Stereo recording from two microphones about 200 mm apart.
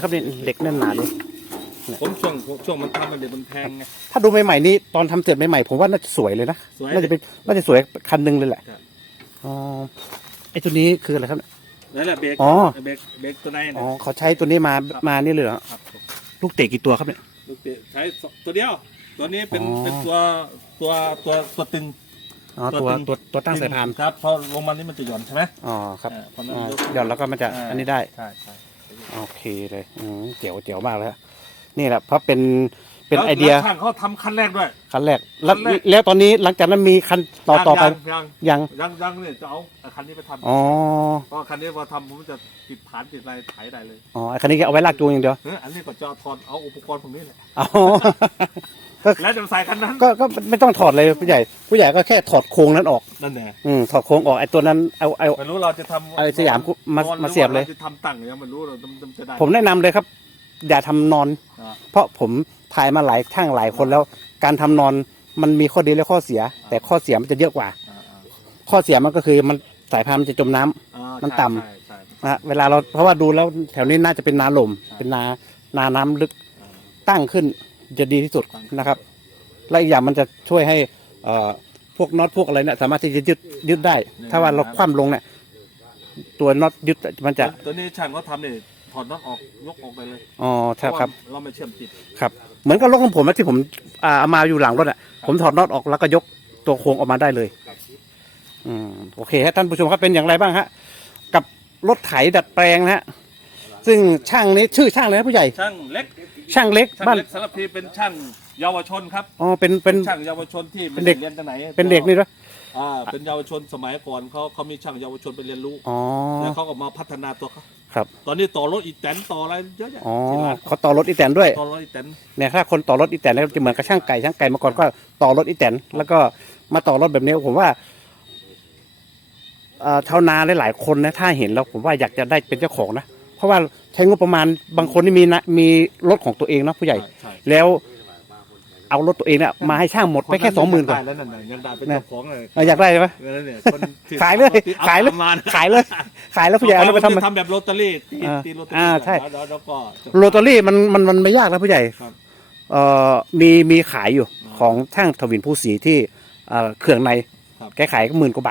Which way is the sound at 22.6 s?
15° right (ahead or behind).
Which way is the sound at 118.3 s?
30° left (ahead or behind).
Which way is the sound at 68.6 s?
25° right (ahead or behind).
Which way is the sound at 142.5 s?
20° right (ahead or behind).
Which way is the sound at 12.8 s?
45° left (ahead or behind).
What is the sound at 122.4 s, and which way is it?
Speech, 15° right (ahead or behind).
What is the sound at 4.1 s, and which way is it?
Speech, 15° right (ahead or behind).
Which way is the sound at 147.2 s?
30° left (ahead or behind).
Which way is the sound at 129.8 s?
15° right (ahead or behind).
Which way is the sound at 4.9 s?
25° right (ahead or behind).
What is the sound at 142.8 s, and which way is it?
Speech, centre (ahead or behind).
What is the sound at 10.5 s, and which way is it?
Speech, 35° right (ahead or behind).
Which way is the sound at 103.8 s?
15° right (ahead or behind).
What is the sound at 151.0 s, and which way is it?
Speech, 20° right (ahead or behind).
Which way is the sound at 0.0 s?
5° right (ahead or behind).